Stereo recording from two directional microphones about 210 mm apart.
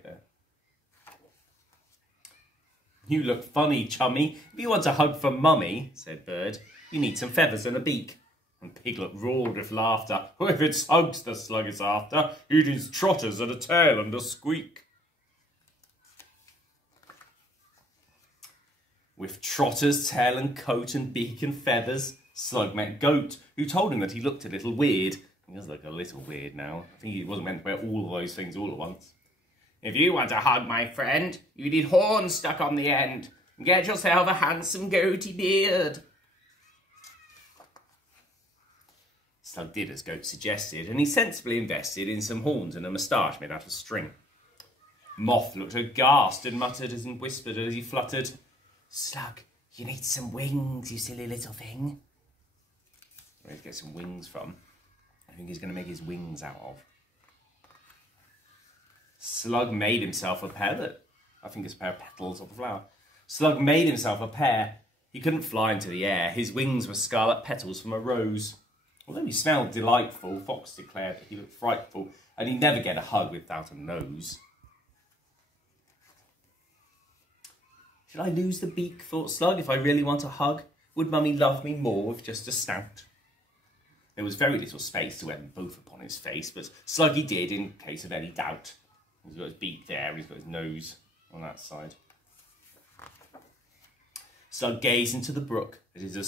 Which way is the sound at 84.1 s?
20° left (ahead or behind).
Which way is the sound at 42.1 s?
Centre (ahead or behind).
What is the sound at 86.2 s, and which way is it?
Speech, 15° left (ahead or behind).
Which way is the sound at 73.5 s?
Centre (ahead or behind).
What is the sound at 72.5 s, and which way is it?
Speech, 15° left (ahead or behind).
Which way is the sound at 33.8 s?
Centre (ahead or behind).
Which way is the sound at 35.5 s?
20° left (ahead or behind).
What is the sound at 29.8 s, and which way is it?
Speech, 15° left (ahead or behind).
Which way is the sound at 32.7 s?
15° left (ahead or behind).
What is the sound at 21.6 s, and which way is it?
Speech, 20° left (ahead or behind).